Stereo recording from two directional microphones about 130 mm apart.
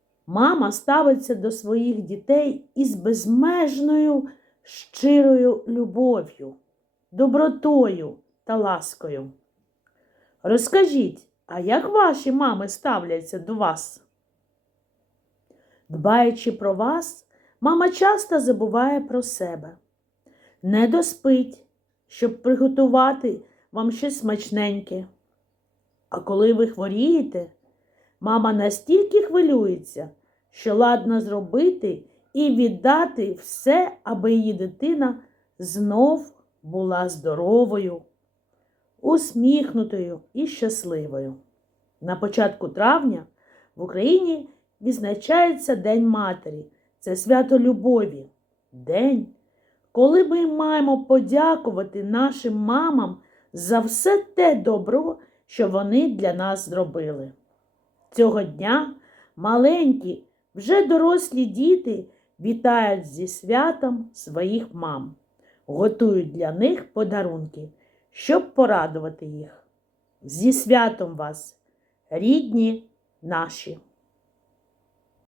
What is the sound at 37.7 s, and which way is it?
Speech, 25° left (ahead or behind).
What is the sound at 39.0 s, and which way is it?
Speech, 20° left (ahead or behind).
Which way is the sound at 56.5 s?
25° left (ahead or behind).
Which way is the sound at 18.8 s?
20° left (ahead or behind).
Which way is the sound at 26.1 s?
25° left (ahead or behind).